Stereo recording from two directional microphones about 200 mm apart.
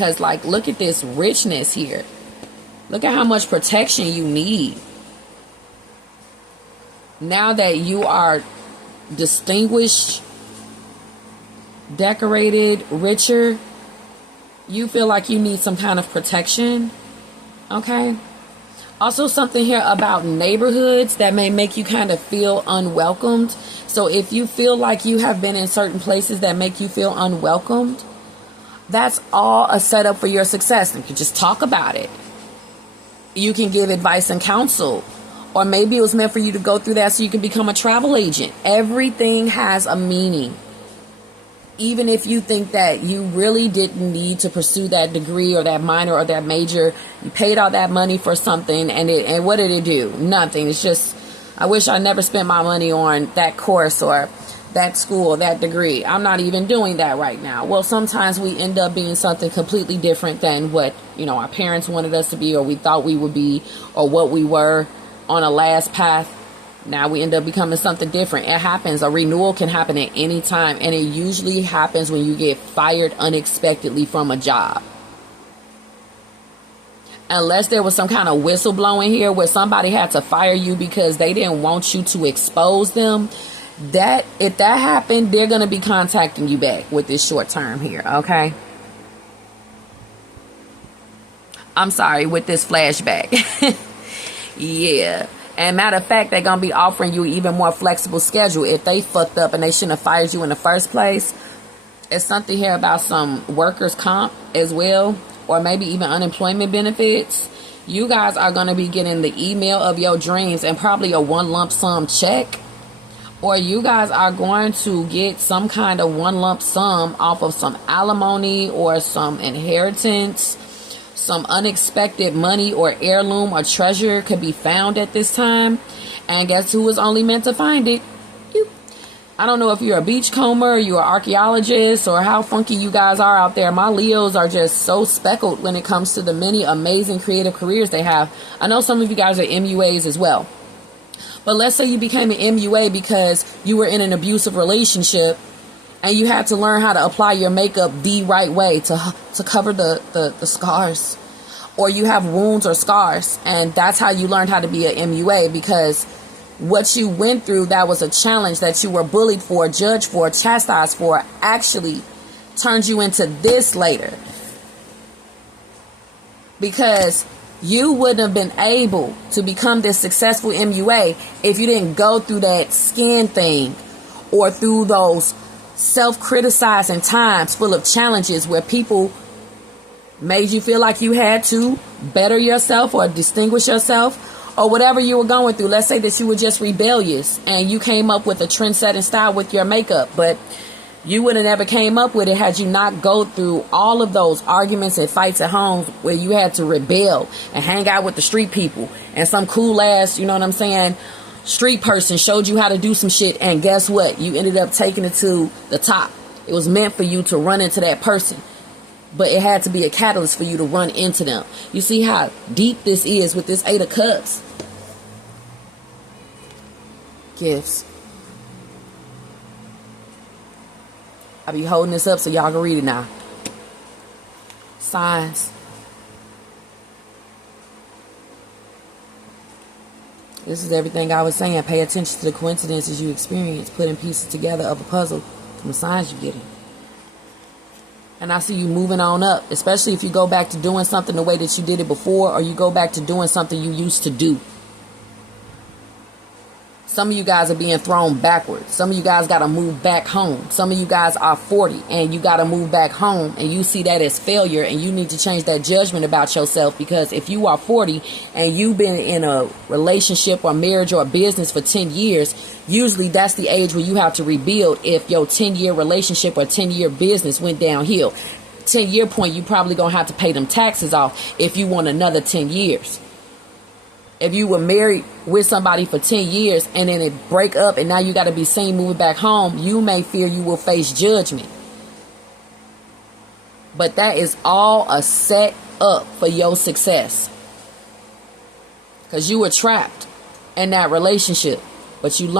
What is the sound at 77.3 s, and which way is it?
A woman's voice, 20° right (ahead or behind).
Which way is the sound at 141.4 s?
20° right (ahead or behind).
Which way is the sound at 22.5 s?
20° right (ahead or behind).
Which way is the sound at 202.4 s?
25° right (ahead or behind).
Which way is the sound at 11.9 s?
25° right (ahead or behind).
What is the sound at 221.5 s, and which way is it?
A woman's voice, 15° right (ahead or behind).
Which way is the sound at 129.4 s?
25° right (ahead or behind).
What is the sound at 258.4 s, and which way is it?
Speech, 15° right (ahead or behind).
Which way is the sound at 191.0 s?
10° right (ahead or behind).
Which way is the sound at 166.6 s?
20° right (ahead or behind).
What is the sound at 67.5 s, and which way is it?
A woman's voice, 20° right (ahead or behind).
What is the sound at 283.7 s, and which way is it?
Speech, 20° right (ahead or behind).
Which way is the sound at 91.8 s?
5° right (ahead or behind).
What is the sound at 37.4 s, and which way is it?
Speech, 25° right (ahead or behind).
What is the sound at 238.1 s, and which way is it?
Speech, 20° right (ahead or behind).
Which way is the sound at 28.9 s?
15° right (ahead or behind).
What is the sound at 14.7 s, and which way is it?
A woman's voice, 25° right (ahead or behind).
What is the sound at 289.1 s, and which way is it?
Speech, 25° right (ahead or behind).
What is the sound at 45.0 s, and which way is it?
Speech, 25° right (ahead or behind).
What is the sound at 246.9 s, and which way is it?
Speech, 20° right (ahead or behind).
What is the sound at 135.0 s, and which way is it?
Speech, 20° right (ahead or behind).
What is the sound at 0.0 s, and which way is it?
A woman's voice, 20° right (ahead or behind).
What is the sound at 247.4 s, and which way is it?
Speech, 20° right (ahead or behind).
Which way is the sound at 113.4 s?
25° right (ahead or behind).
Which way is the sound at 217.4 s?
15° right (ahead or behind).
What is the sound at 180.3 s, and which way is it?
Speech, 15° right (ahead or behind).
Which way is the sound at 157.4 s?
15° right (ahead or behind).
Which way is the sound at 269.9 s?
25° right (ahead or behind).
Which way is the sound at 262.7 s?
10° right (ahead or behind).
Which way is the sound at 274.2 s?
20° right (ahead or behind).